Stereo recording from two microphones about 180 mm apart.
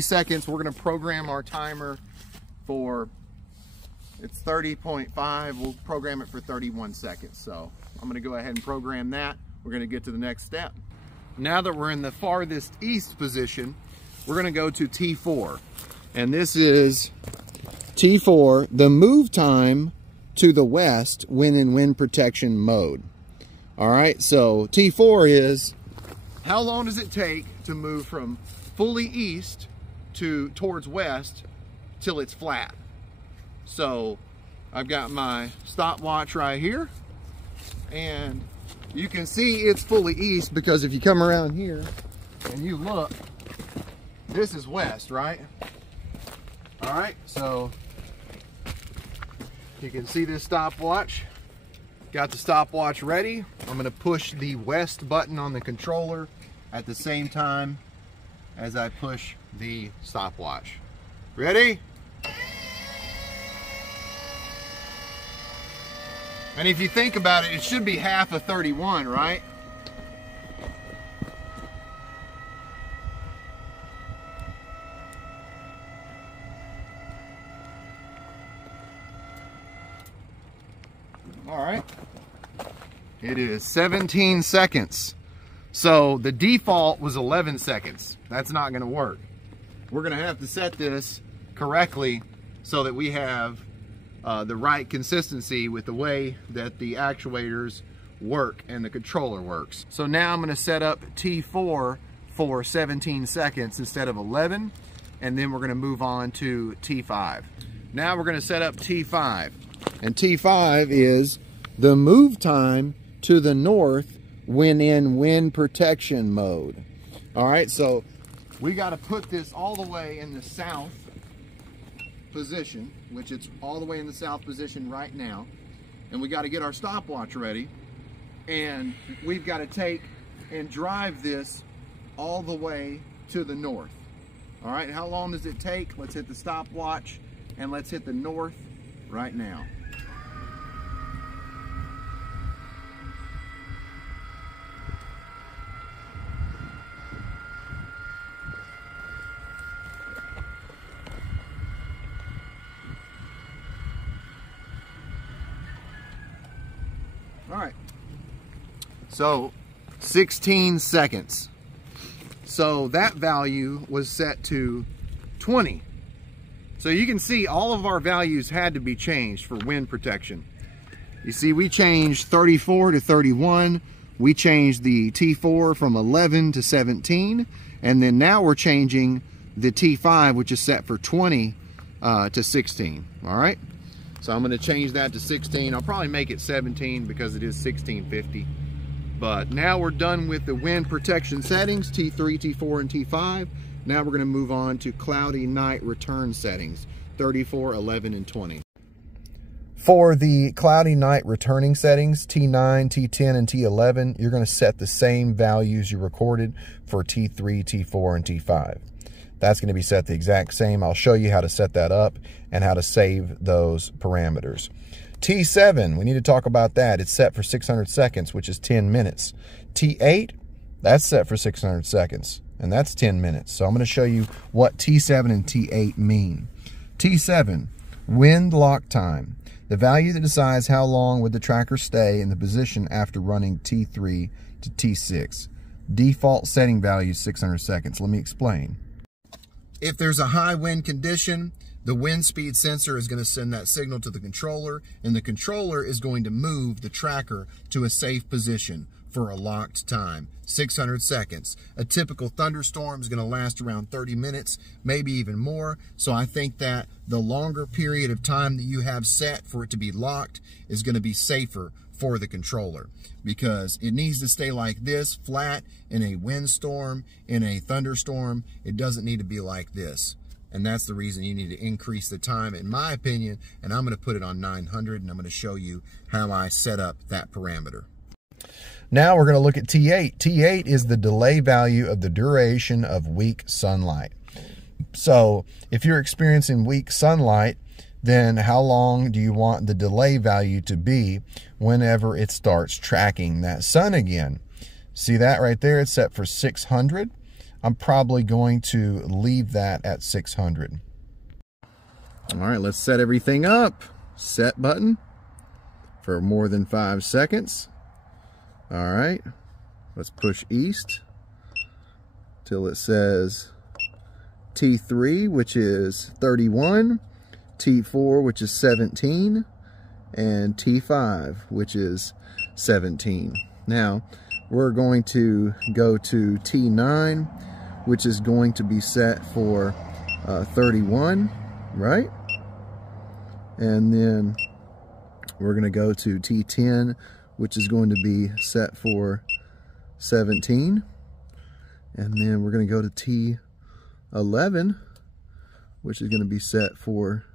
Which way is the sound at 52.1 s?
5° right (ahead or behind).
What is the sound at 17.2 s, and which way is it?
Whispering, 20° right (ahead or behind).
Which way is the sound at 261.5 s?
5° right (ahead or behind).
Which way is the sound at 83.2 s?
10° right (ahead or behind).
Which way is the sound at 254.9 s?
Centre (ahead or behind).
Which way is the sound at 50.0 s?
10° left (ahead or behind).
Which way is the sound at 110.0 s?
30° right (ahead or behind).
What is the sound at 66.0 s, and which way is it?
Speech, centre (ahead or behind).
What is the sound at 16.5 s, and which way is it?
Speech, 30° right (ahead or behind).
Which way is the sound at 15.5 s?
5° right (ahead or behind).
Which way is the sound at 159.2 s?
15° right (ahead or behind).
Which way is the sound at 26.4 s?
25° right (ahead or behind).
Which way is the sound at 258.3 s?
10° right (ahead or behind).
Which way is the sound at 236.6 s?
10° left (ahead or behind).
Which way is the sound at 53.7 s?
Centre (ahead or behind).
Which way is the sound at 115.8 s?
35° right (ahead or behind).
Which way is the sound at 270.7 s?
10° right (ahead or behind).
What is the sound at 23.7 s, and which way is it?
Speech, 40° right (ahead or behind).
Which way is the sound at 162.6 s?
20° right (ahead or behind).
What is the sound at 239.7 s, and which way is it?
Speech, 10° right (ahead or behind).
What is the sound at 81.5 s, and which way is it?
Speech, 20° right (ahead or behind).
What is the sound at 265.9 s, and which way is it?
Speech, 10° right (ahead or behind).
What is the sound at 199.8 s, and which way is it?
Speech, 10° right (ahead or behind).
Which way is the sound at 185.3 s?
30° right (ahead or behind).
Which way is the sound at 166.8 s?
10° right (ahead or behind).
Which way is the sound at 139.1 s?
15° right (ahead or behind).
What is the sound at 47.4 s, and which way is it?
Speech, centre (ahead or behind).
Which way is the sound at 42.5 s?
5° right (ahead or behind).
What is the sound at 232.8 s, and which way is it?
Speech, 10° left (ahead or behind).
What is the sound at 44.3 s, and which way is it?
Speech, 5° left (ahead or behind).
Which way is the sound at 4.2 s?
15° right (ahead or behind).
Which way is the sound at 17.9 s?
35° right (ahead or behind).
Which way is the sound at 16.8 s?
50° right (ahead or behind).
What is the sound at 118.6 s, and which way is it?
Speech, 25° right (ahead or behind).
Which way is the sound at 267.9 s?
5° right (ahead or behind).